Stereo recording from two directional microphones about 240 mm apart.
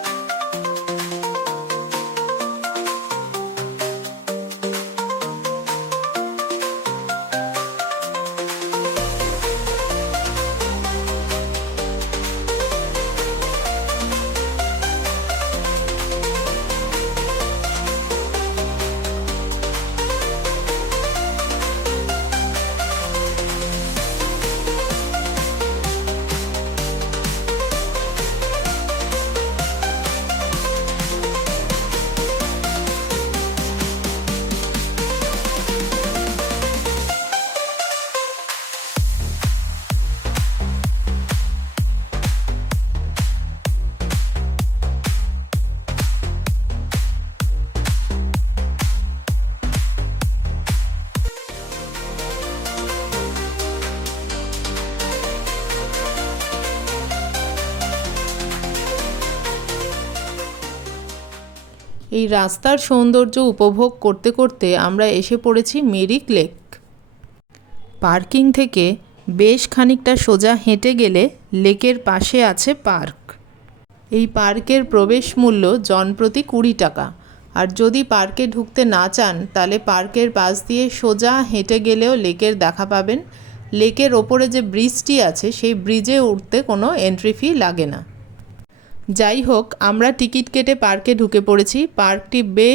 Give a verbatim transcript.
এই রাস্তার সৌন্দর্য উপভোগ করতে করতে আমরা এসে পড়েছি মেরিক লেক। পার্কিং থেকে বেশ খানিকটা সোজা হেঁটে গেলে লেকের পাশে আছে পার্ক। এই পার্কের প্রবেশ মূল্য জনপ্রতি কুড়ি টাকা। আর যদি পার্কে ঢুকতে না চান তাহলে পার্কের পাশ দিয়ে সোজা হেঁটে গেলেও লেকের দেখা পাবেন। লেকের ওপরে যে ব্রিজটি আছে সেই ব্রিজে উঠতে কোনো এন্ট্রি ফি লাগে না। যাই হোক, আমরা টিকিট কেটে পার্কে ঢুকে পড়েছি। পার্কটি বেশ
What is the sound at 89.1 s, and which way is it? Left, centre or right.
A woman's voice, right.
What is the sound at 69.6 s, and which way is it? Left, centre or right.
A woman's voice, right.